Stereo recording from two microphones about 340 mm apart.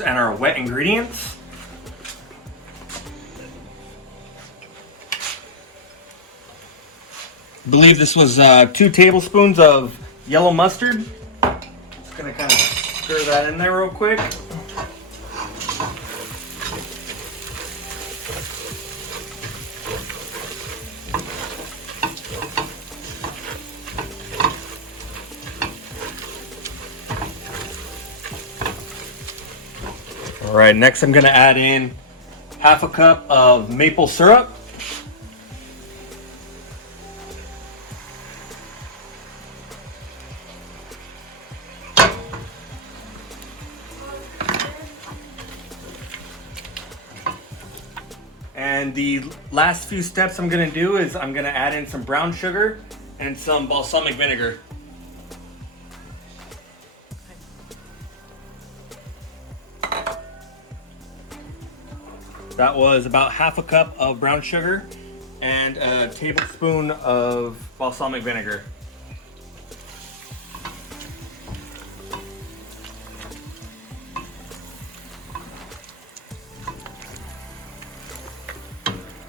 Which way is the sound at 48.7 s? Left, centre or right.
Centre.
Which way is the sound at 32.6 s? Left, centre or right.
Left.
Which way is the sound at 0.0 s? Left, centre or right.
Centre.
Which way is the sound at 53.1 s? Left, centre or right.
Left.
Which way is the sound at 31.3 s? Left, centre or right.
Centre.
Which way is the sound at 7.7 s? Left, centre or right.
Centre.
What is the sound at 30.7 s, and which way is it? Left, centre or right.
A man's voice, centre.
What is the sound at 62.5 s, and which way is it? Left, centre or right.
Speech, left.